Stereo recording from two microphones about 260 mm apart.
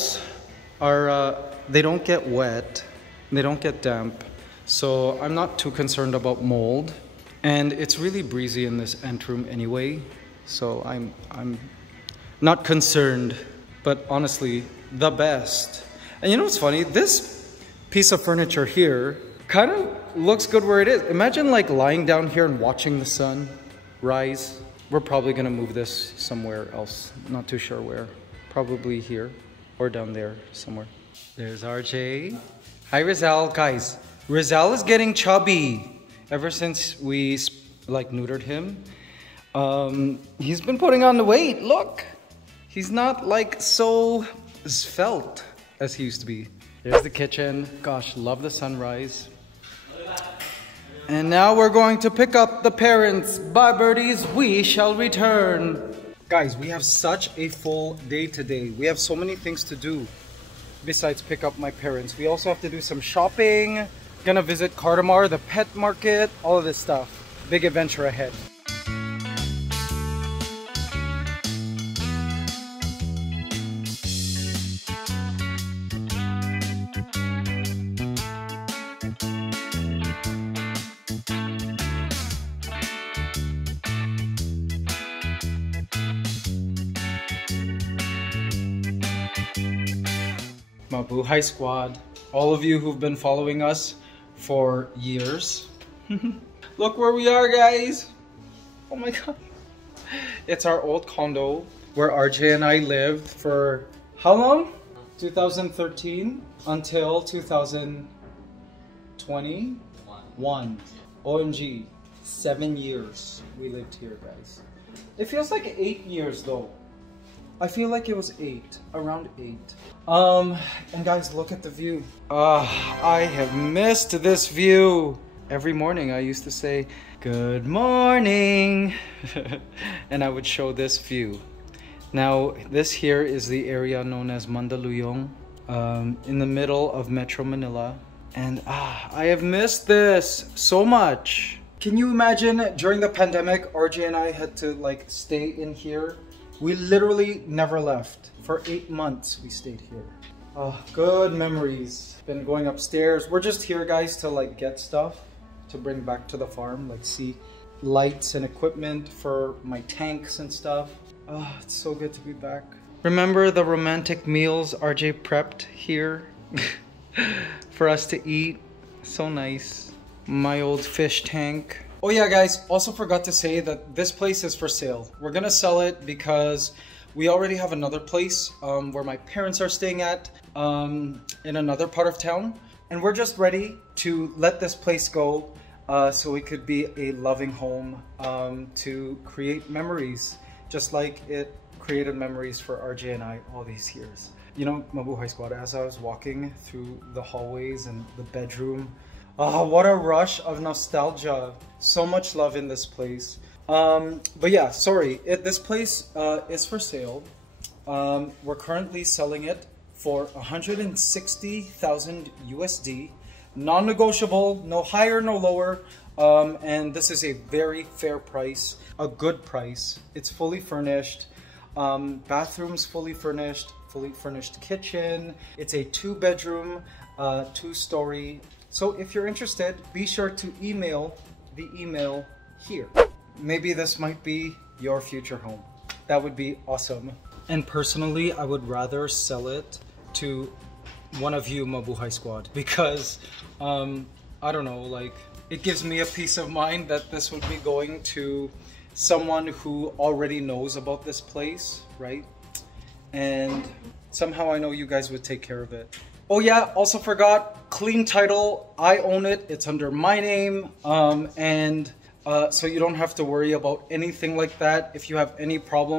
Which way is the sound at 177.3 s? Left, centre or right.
Centre.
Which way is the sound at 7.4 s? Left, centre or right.
Centre.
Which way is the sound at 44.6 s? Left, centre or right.
Centre.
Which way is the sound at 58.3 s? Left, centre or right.
Centre.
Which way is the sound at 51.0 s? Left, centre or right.
Centre.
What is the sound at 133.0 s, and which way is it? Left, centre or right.
Speech, centre.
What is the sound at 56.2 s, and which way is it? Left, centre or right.
Speech, centre.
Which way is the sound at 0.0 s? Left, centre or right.
Centre.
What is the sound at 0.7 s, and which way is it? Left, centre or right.
A man's voice, centre.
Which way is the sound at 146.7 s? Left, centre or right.
Centre.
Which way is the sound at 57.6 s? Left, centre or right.
Centre.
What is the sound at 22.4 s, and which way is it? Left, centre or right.
Speech, centre.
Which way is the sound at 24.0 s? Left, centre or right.
Centre.